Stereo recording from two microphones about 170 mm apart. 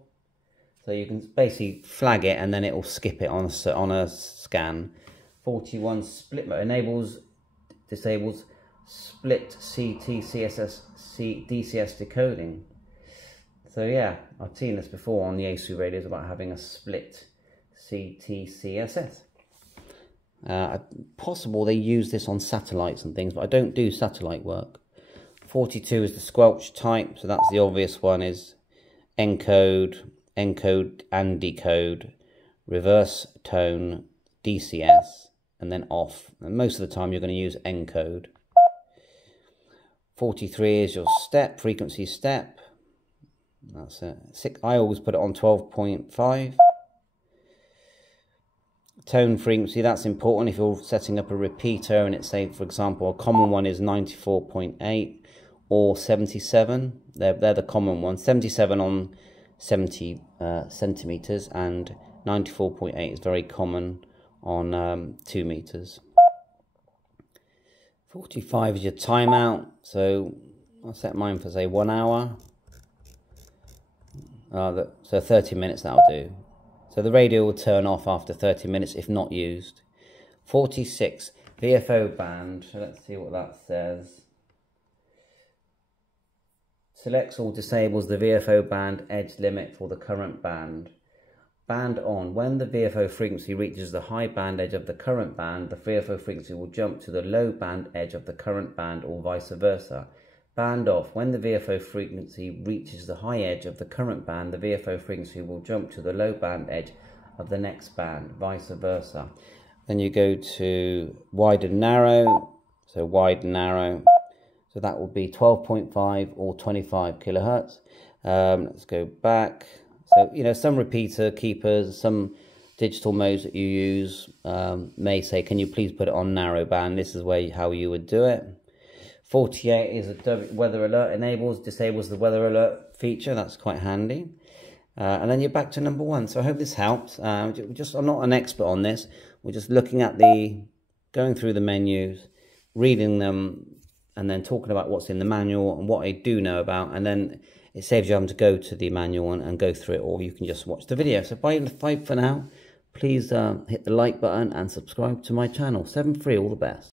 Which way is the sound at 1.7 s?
Centre (ahead or behind).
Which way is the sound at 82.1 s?
25° right (ahead or behind).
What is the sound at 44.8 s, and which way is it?
Speech, 5° right (ahead or behind).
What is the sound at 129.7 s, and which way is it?
Speech, 20° right (ahead or behind).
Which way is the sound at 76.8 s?
5° right (ahead or behind).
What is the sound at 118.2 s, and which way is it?
Speech, 5° right (ahead or behind).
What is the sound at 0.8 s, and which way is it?
Speech, 25° right (ahead or behind).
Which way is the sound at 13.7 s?
25° right (ahead or behind).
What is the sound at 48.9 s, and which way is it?
Speech, 5° right (ahead or behind).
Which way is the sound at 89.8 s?
20° right (ahead or behind).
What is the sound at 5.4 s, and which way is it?
Speech, 20° right (ahead or behind).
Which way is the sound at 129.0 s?
5° right (ahead or behind).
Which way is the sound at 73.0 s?
Centre (ahead or behind).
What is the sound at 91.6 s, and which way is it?
Speech, 20° right (ahead or behind).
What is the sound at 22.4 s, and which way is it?
Speech, 10° right (ahead or behind).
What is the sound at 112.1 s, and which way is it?
Speech, 5° right (ahead or behind).